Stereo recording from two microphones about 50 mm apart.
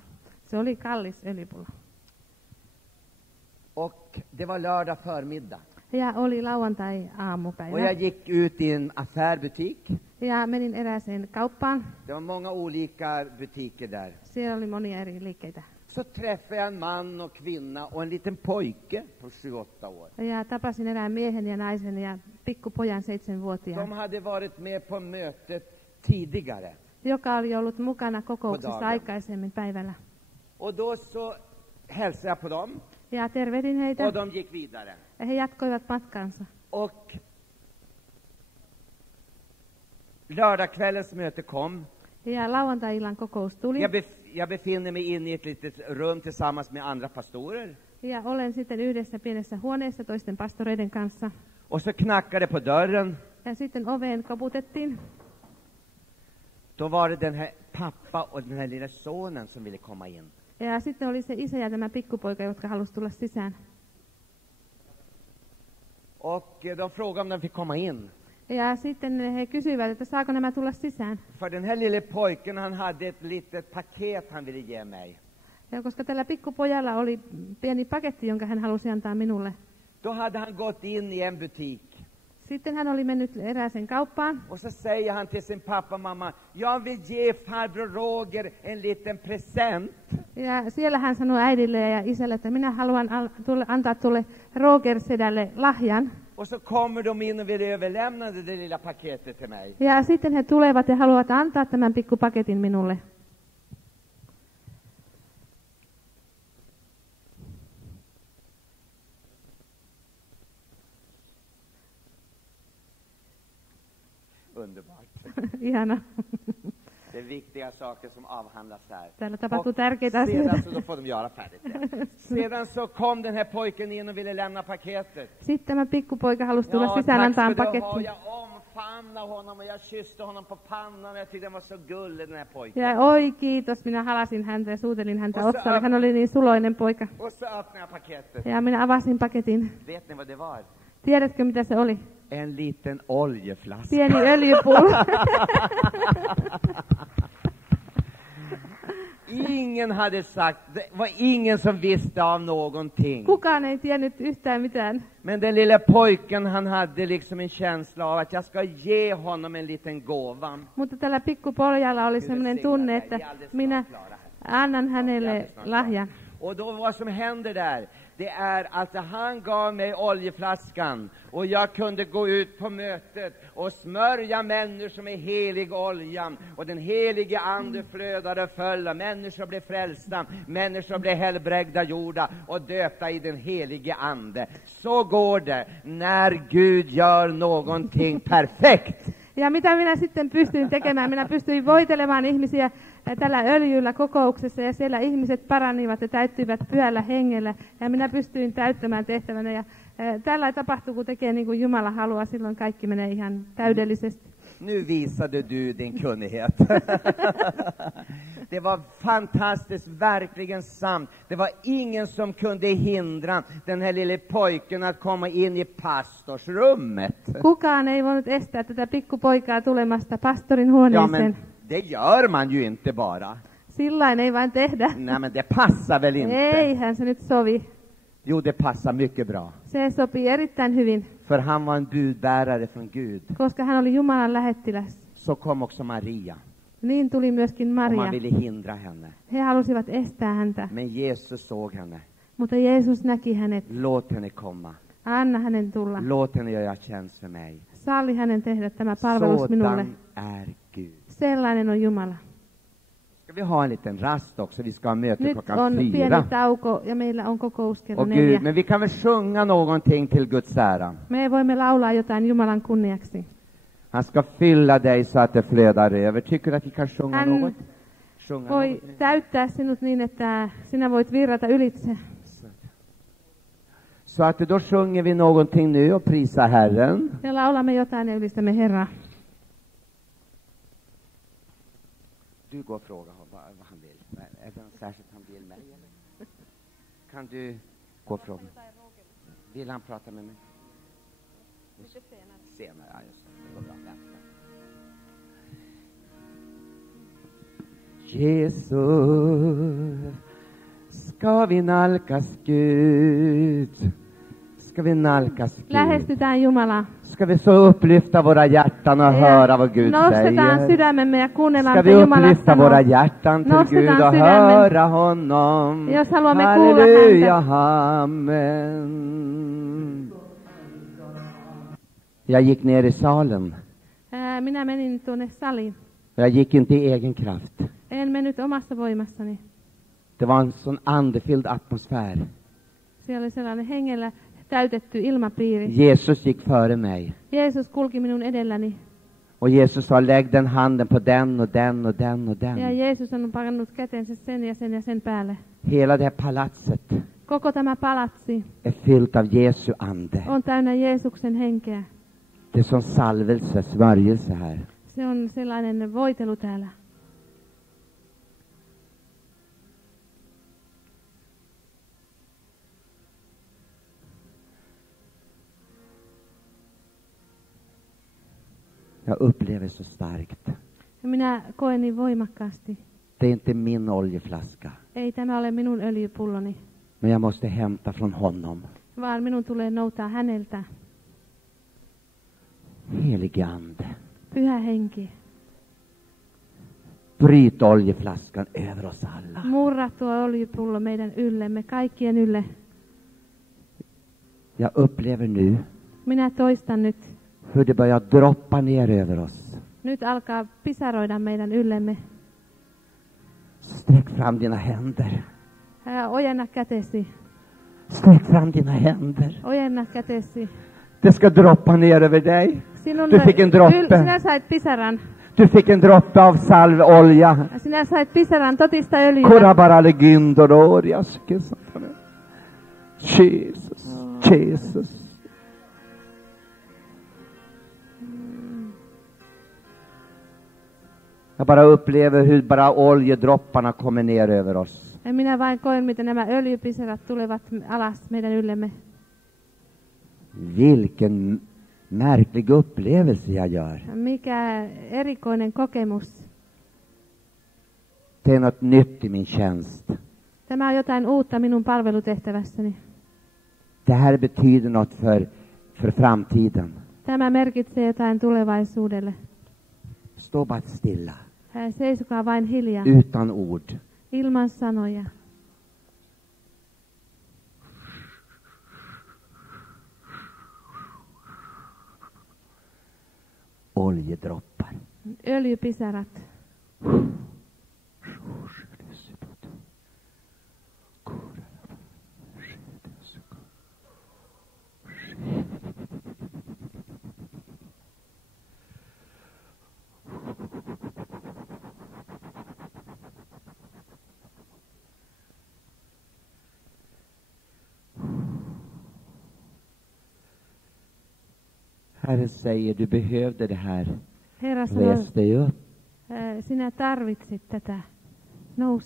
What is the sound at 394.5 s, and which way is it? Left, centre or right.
A man's voice, right.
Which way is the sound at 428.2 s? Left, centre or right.
Right.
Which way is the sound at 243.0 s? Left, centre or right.
Right.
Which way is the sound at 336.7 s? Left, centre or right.
Right.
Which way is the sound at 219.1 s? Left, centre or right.
Right.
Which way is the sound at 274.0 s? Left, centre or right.
Right.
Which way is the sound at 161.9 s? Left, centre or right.
Right.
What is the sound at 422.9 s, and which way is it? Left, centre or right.
Speech, right.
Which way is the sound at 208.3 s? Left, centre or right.
Right.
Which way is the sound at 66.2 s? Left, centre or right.
Right.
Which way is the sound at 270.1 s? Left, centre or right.
Right.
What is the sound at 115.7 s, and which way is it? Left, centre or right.
A man's voice, right.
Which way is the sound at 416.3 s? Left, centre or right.
Right.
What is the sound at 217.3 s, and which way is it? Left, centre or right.
A woman's voice, right.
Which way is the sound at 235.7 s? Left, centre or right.
Right.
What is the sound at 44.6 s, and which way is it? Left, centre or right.
A woman's voice, right.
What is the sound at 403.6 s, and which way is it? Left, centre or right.
A man's voice, right.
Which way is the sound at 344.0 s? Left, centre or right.
Right.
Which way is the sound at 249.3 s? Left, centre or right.
Right.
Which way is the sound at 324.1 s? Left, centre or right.
Right.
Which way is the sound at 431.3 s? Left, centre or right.
Right.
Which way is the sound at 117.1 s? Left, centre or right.
Right.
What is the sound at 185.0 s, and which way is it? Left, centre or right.
Speech, right.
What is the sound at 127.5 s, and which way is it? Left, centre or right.
A man's voice, right.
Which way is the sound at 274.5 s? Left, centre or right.
Right.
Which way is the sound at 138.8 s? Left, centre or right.
Right.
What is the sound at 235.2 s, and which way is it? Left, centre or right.
A man's voice, right.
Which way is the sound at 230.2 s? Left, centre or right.
Right.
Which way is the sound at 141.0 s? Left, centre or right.
Right.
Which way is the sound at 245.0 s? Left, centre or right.
Right.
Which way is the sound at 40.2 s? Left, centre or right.
Right.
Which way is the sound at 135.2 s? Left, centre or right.
Right.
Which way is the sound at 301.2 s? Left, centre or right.
Right.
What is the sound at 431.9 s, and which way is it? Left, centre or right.
A man's voice, right.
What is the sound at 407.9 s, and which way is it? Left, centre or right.
A man's voice, right.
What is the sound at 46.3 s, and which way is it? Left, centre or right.
A man's voice, right.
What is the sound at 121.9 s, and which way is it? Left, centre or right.
A man's voice, right.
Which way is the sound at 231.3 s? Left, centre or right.
Right.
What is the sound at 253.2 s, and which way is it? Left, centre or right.
A man's voice, right.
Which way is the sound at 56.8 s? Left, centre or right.
Right.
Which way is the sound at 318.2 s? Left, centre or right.
Right.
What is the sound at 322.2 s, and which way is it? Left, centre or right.
A man's voice, right.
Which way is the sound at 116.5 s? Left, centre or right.
Right.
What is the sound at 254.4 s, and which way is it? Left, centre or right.
Speech, right.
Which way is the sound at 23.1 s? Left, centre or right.
Right.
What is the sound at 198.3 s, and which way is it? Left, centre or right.
A woman's voice, right.